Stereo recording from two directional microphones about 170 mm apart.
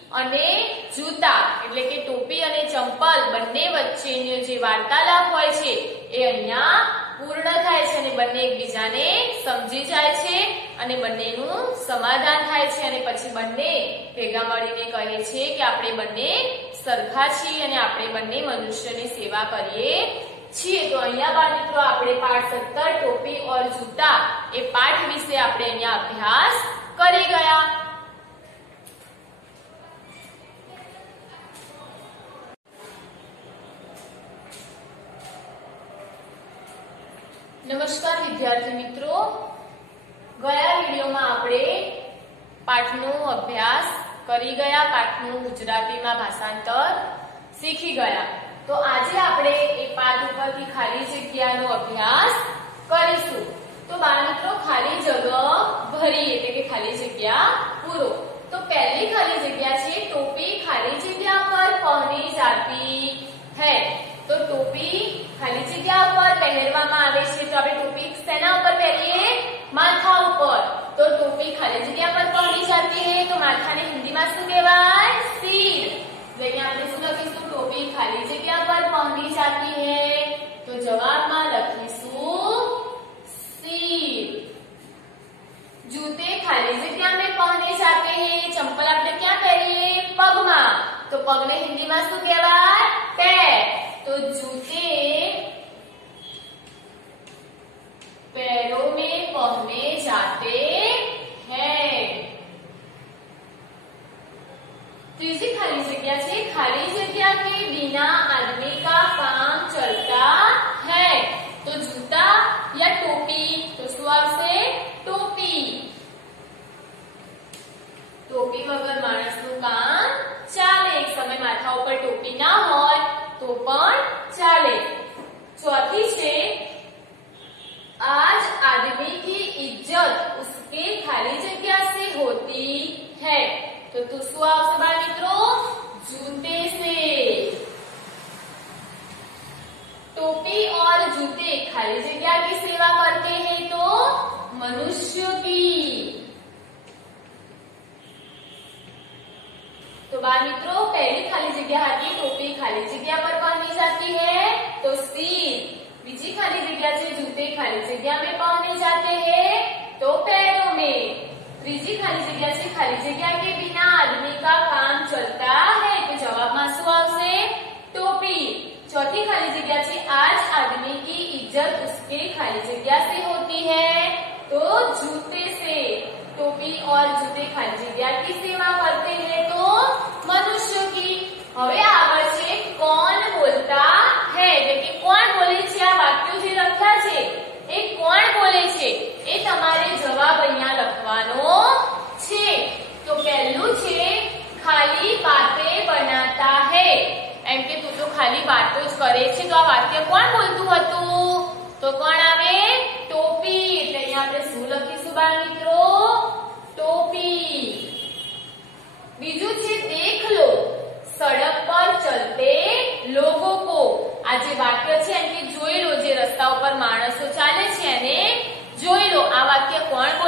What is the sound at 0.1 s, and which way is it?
A woman's voice, 20° right (ahead or behind).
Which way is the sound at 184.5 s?
Centre (ahead or behind).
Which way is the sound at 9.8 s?
Centre (ahead or behind).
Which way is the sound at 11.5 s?
Centre (ahead or behind).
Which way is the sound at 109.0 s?
Centre (ahead or behind).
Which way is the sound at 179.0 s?
Centre (ahead or behind).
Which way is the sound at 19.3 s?
5° right (ahead or behind).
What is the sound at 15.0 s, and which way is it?
A woman's voice, centre (ahead or behind).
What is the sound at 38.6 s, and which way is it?
A woman's voice, centre (ahead or behind).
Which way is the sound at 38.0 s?
20° right (ahead or behind).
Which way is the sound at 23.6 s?
Centre (ahead or behind).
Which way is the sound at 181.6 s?
Centre (ahead or behind).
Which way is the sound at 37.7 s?
Centre (ahead or behind).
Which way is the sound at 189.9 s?
Centre (ahead or behind).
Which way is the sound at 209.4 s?
Centre (ahead or behind).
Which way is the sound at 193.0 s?
Centre (ahead or behind).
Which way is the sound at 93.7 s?
Centre (ahead or behind).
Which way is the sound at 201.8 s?
Centre (ahead or behind).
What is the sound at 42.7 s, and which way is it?
A woman's voice, 10° right (ahead or behind).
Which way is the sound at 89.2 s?
20° right (ahead or behind).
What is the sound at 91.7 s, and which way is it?
A woman's voice, 20° right (ahead or behind).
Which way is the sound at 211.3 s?
Centre (ahead or behind).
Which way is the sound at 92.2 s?
15° right (ahead or behind).